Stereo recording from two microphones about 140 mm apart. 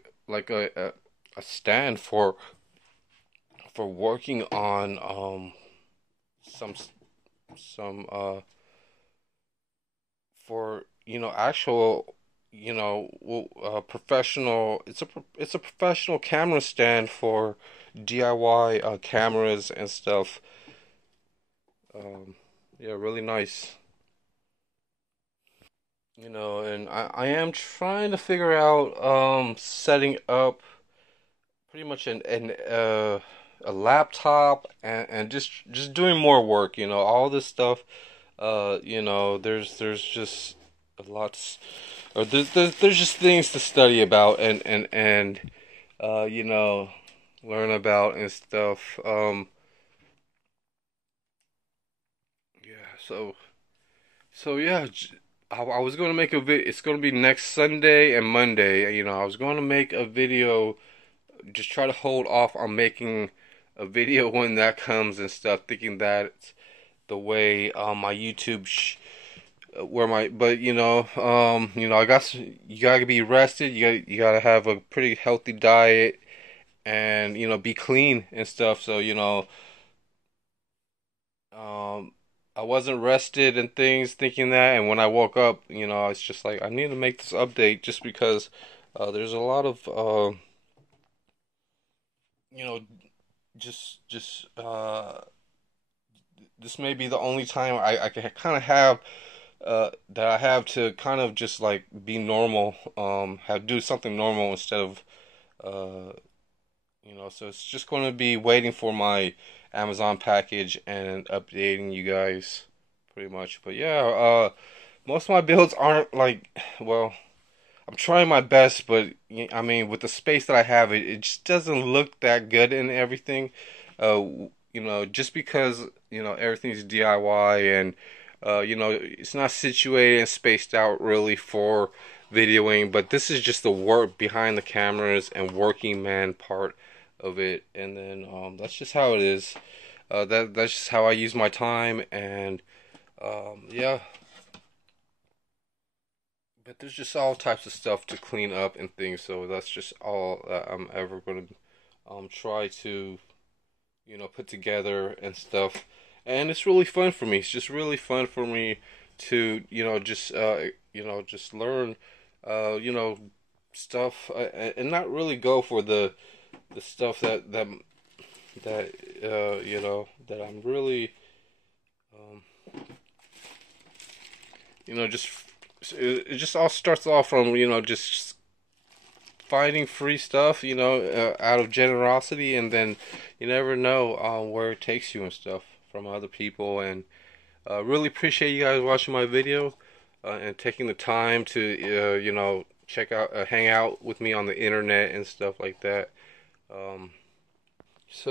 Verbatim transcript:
like a, a a stand for for working on um some some uh for you know actual you know uh, professional it's a it's a professional camera stand for D I Y uh, cameras and stuff. Um yeah, really nice. You know, and I, I am trying to figure out um setting up pretty much an an uh a laptop and, and just just doing more work, you know, all this stuff. Uh, you know, there's there's just lots, or there's there's, there's just things to study about and and and uh, you know, learn about and stuff. Um, yeah, so so yeah, I, I was gonna make a vid. It's gonna be next Sunday and Monday. You know, I was gonna make a video. Just try to hold off on making a video when that comes and stuff, thinking that the way um, my YouTube sh where my but you know um you know I got you gotta be rested, you got you gotta have a pretty healthy diet and you know be clean and stuff. So you know um I wasn't rested and things, thinking that, and when I woke up, you know it's just like I need to make this update just because uh, there's a lot of uh, you know just just uh this may be the only time I, I can kind of have uh that I have to kind of just like be normal, um have do something normal instead of uh you know so it's just going to be waiting for my Amazon package and updating you guys pretty much. But yeah, uh most of my builds aren't like, well, I'm trying my best, but I mean, with the space that I have, it, it just doesn't look that good and everything. Uh, you know, just because, you know, everything's D I Y and, uh, you know, it's not situated and spaced out really for videoing, but this is just the work behind the cameras and working man part of it. And then, um, that's just how it is. Uh, that, that's just how I use my time. And, um, yeah. But there's just all types of stuff to clean up and things, so that's just all that I'm ever going to um, try to, you know, put together and stuff. And it's really fun for me. It's just really fun for me to, you know, just, uh, you know, just learn, uh, you know, stuff, uh, and not really go for the, the stuff that, that, that, uh, you know, that I'm really, um, you know, just, it just all starts off from, you know, just finding free stuff, you know, uh, out of generosity, and then you never know uh, where it takes you and stuff from other people. And uh, really appreciate you guys watching my video uh, and taking the time to, uh, you know, check out, uh, hang out with me on the internet and stuff like that. Um,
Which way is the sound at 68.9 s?
20° left (ahead or behind).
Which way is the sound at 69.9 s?
15° left (ahead or behind).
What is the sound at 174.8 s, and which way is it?
Speech, 20° left (ahead or behind).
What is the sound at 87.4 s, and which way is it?
Speech, 30° left (ahead or behind).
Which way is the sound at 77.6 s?
20° left (ahead or behind).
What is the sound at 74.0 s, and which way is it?
Speech, 20° left (ahead or behind).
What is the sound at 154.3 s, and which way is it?
Speech, 30° left (ahead or behind).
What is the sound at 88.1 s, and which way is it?
Speech, 10° left (ahead or behind).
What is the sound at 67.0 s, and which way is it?
Speech, 35° left (ahead or behind).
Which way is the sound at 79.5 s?
35° left (ahead or behind).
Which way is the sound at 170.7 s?
50° left (ahead or behind).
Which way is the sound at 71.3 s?
30° left (ahead or behind).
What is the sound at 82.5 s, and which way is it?
Speech, 35° left (ahead or behind).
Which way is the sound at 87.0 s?
40° left (ahead or behind).